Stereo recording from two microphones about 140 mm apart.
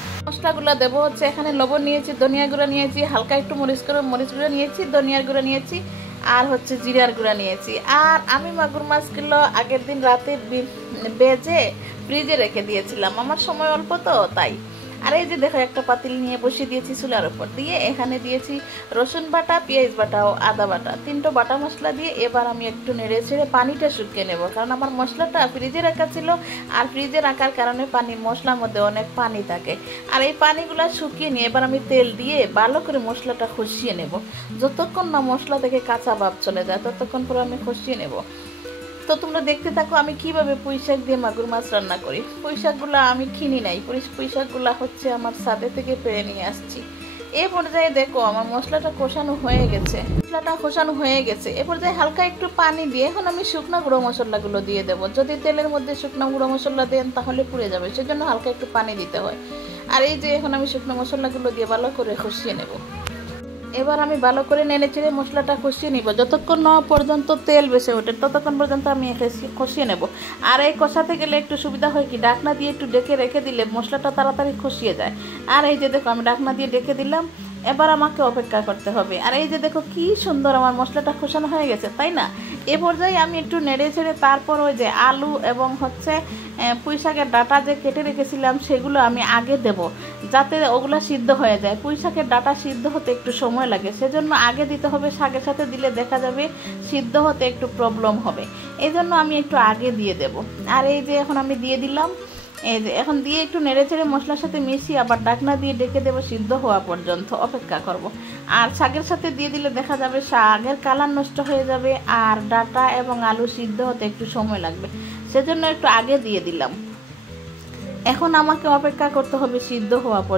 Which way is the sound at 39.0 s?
15° right (ahead or behind).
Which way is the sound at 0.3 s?
15° right (ahead or behind).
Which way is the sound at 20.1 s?
20° right (ahead or behind).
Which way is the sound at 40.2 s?
15° right (ahead or behind).